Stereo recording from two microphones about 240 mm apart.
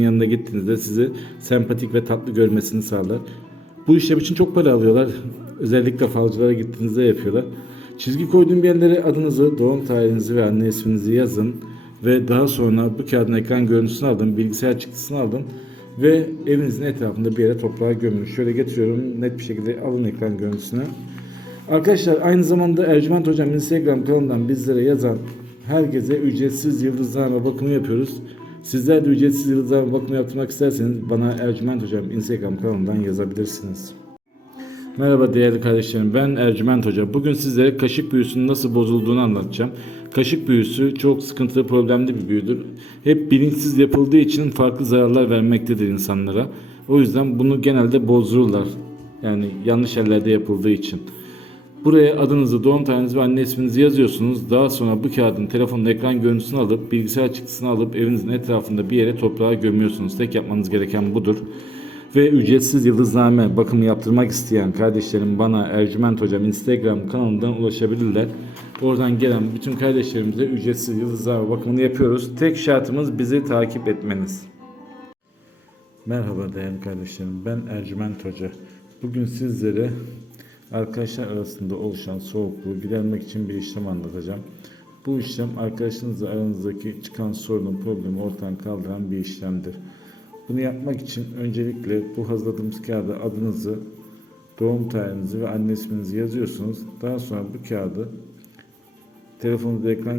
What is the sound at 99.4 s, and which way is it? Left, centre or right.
A man's voice, centre.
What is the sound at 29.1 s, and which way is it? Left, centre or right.
A man's voice, right.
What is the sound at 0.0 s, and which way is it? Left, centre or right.
Speech, right.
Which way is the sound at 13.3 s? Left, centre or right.
Right.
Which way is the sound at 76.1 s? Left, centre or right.
Centre.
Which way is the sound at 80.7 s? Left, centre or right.
Centre.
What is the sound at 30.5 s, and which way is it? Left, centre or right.
A man's voice, centre.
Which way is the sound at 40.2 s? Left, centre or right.
Right.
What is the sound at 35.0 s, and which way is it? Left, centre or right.
A man's voice, centre.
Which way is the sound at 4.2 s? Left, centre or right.
Right.